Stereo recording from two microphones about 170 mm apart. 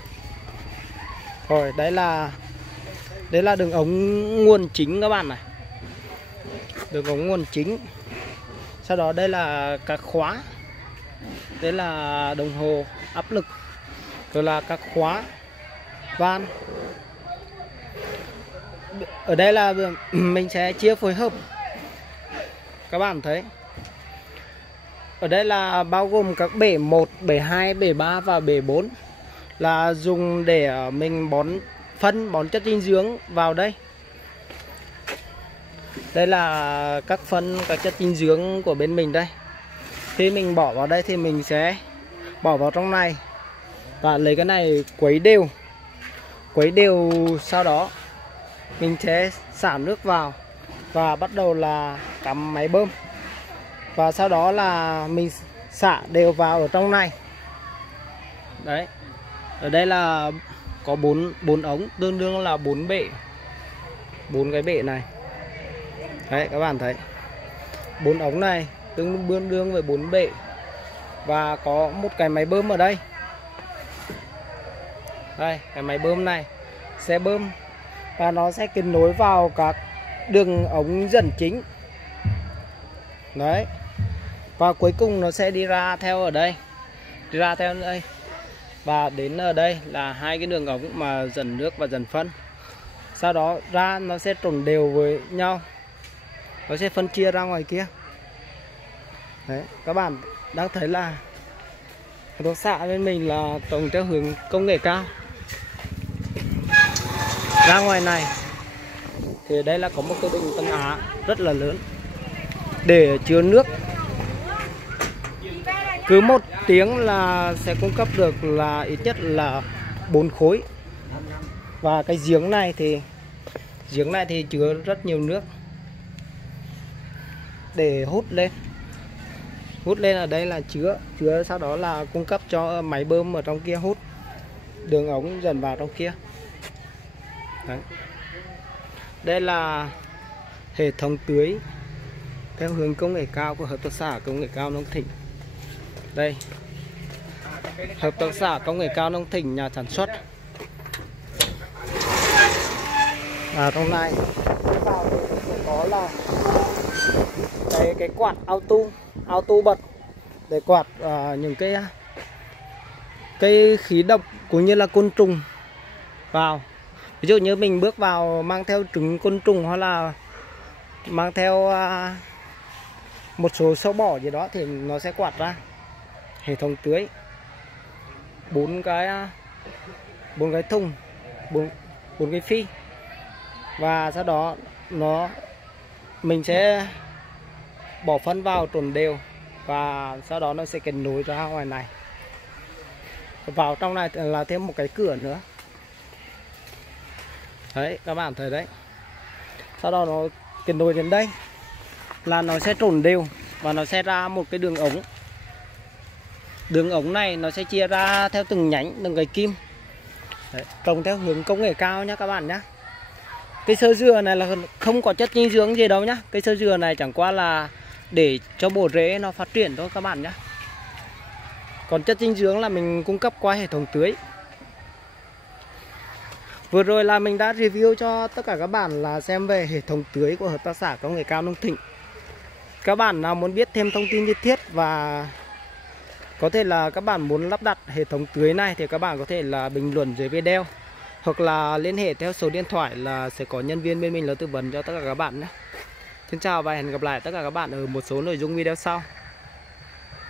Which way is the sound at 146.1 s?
5° left (ahead or behind).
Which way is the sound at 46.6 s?
15° left (ahead or behind).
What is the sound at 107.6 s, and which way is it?
Speech, 10° left (ahead or behind).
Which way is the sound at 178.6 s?
10° left (ahead or behind).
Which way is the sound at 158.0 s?
5° left (ahead or behind).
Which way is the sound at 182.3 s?
10° left (ahead or behind).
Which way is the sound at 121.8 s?
10° right (ahead or behind).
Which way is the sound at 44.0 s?
40° left (ahead or behind).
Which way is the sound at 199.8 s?
10° left (ahead or behind).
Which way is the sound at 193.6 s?
10° left (ahead or behind).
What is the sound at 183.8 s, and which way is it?
Speech, 10° left (ahead or behind).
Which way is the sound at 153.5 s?
15° left (ahead or behind).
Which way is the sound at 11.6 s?
Centre (ahead or behind).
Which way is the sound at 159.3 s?
10° left (ahead or behind).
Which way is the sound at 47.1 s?
25° left (ahead or behind).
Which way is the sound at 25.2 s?
5° left (ahead or behind).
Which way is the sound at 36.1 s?
10° left (ahead or behind).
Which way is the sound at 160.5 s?
20° left (ahead or behind).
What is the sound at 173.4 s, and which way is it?
Speech, 15° left (ahead or behind).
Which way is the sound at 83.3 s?
5° left (ahead or behind).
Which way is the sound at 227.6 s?
20° left (ahead or behind).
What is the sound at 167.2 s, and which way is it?
Speech, 5° left (ahead or behind).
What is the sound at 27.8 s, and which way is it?
Speech, 30° left (ahead or behind).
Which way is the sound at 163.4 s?
25° left (ahead or behind).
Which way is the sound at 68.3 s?
10° left (ahead or behind).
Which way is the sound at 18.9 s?
5° left (ahead or behind).